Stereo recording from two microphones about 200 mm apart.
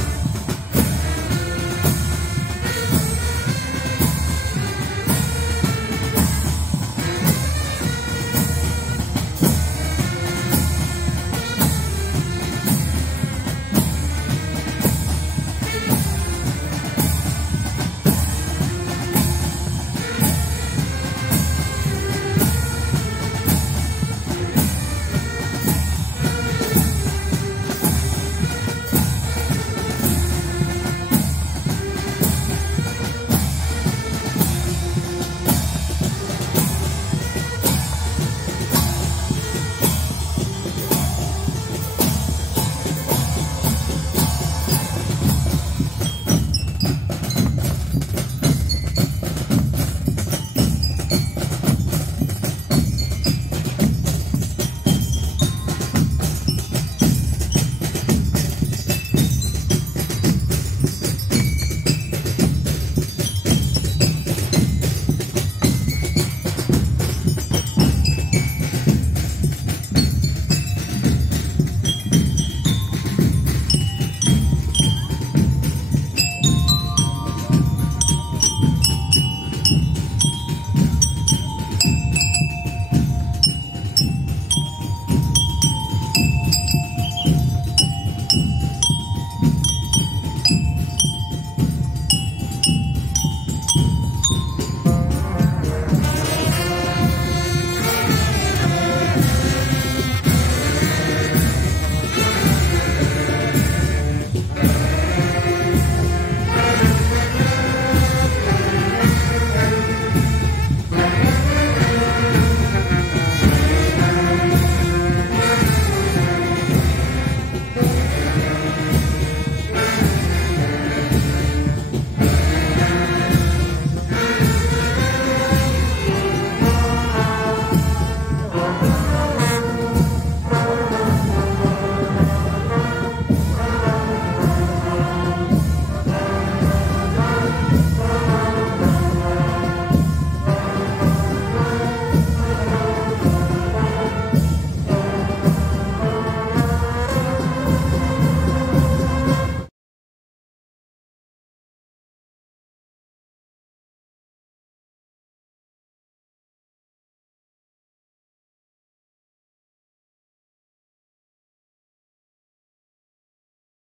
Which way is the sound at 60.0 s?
Centre (ahead or behind).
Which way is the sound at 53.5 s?
30° right (ahead or behind).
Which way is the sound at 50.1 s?
15° right (ahead or behind).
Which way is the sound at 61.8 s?
50° right (ahead or behind).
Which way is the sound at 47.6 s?
Centre (ahead or behind).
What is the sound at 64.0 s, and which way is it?
Music, 35° right (ahead or behind).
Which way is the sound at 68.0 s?
40° left (ahead or behind).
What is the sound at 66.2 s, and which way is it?
Music, 15° right (ahead or behind).